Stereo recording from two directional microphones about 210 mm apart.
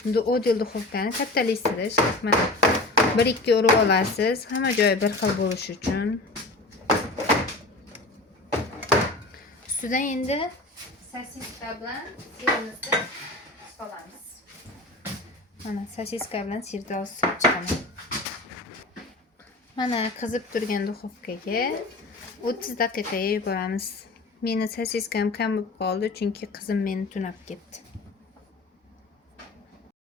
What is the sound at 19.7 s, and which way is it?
A woman's voice, 20° left (ahead or behind).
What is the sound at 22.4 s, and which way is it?
Speech, 45° left (ahead or behind).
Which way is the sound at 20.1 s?
35° left (ahead or behind).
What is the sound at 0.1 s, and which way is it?
Speech, 45° left (ahead or behind).